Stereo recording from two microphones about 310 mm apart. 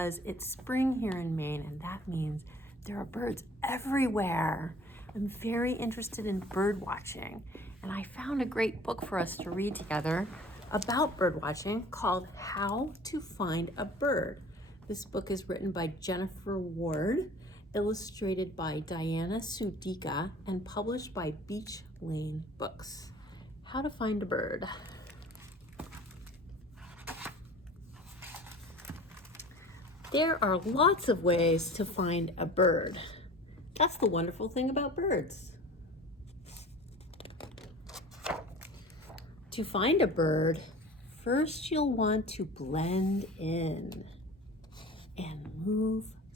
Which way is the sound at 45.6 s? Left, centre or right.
Left.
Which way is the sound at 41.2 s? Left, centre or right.
Left.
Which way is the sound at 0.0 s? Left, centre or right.
Centre.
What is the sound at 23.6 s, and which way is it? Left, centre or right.
A woman's voice, centre.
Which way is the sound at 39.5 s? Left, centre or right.
Centre.